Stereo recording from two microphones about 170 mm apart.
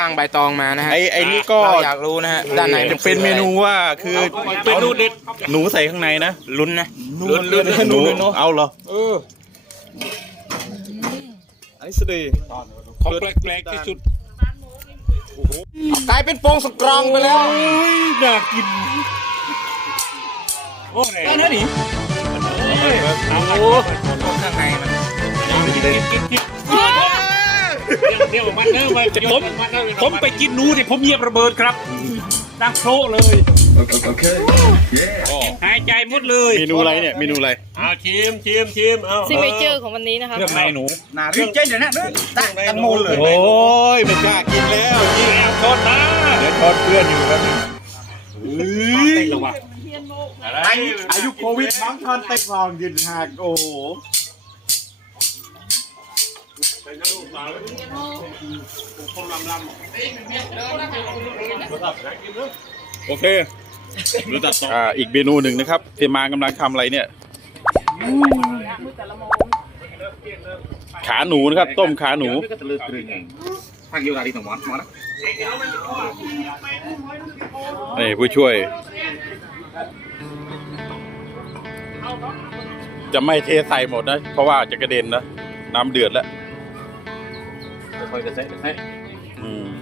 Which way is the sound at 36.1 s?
60° left (ahead or behind).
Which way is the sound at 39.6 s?
5° right (ahead or behind).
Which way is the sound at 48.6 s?
45° left (ahead or behind).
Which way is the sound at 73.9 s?
10° left (ahead or behind).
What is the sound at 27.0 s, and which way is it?
Run, 30° left (ahead or behind).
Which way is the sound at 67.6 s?
Centre (ahead or behind).